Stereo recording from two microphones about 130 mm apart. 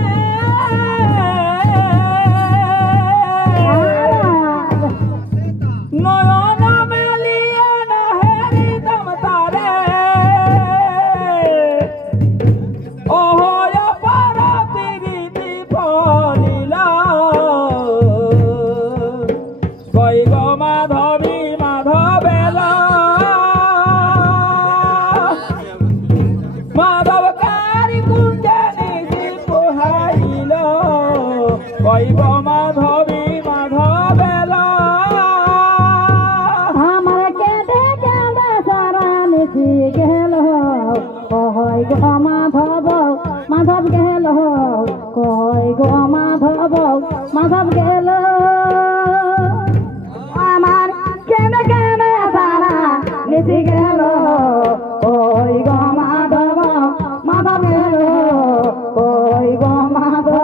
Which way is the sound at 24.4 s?
25° left (ahead or behind).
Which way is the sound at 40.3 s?
40° left (ahead or behind).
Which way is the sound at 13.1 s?
25° left (ahead or behind).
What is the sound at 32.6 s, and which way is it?
Music, 40° left (ahead or behind).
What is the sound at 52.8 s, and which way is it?
Music, 15° left (ahead or behind).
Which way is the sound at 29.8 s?
40° left (ahead or behind).